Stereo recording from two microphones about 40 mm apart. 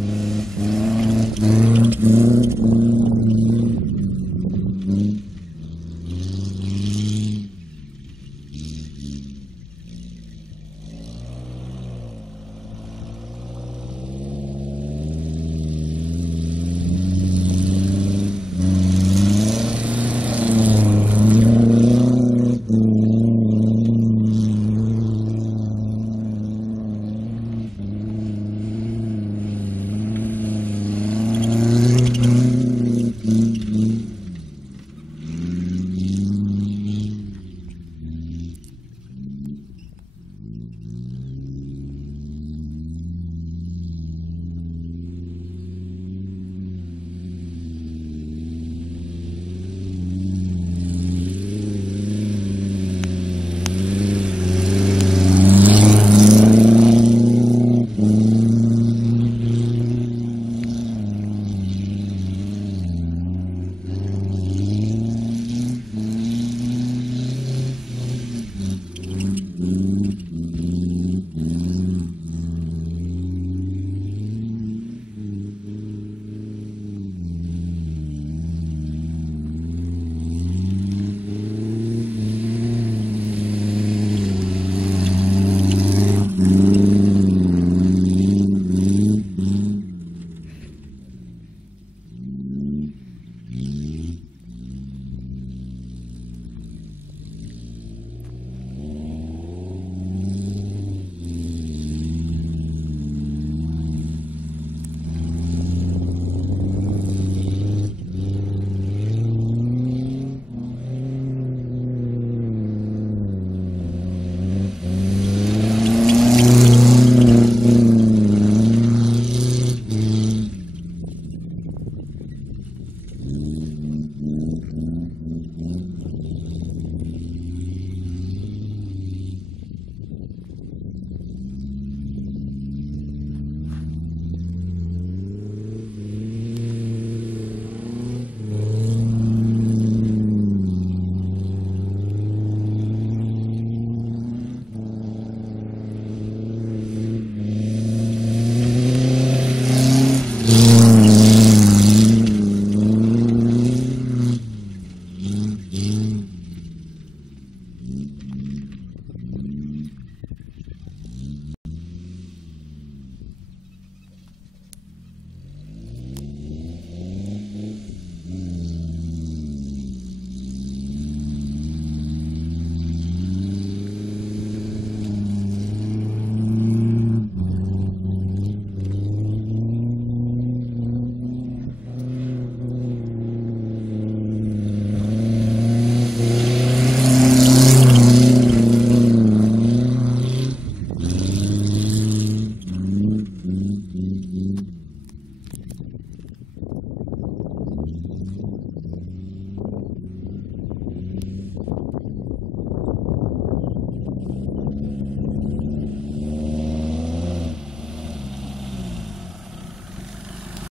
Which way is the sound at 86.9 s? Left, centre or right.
Right.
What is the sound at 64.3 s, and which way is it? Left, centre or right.
Vehicle, centre.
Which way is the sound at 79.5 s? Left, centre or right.
Right.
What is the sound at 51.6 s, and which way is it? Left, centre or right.
Vehicle, right.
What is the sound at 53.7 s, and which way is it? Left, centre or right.
Vehicle, right.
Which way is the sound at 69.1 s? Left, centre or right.
Right.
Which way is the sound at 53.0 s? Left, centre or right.
Right.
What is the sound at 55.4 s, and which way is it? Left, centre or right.
Vehicle, right.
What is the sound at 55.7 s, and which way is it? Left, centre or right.
Vehicle, right.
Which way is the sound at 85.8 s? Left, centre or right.
Right.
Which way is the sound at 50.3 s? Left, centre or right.
Right.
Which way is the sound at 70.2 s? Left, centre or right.
Right.